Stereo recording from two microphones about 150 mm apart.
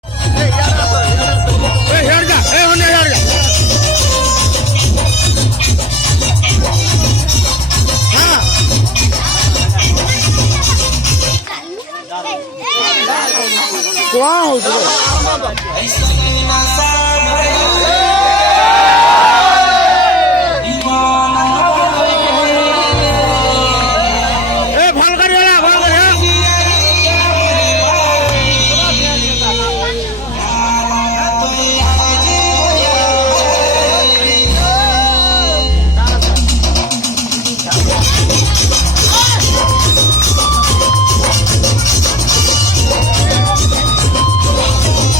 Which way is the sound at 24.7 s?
70° left (ahead or behind).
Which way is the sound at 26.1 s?
50° left (ahead or behind).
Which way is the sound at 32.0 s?
55° left (ahead or behind).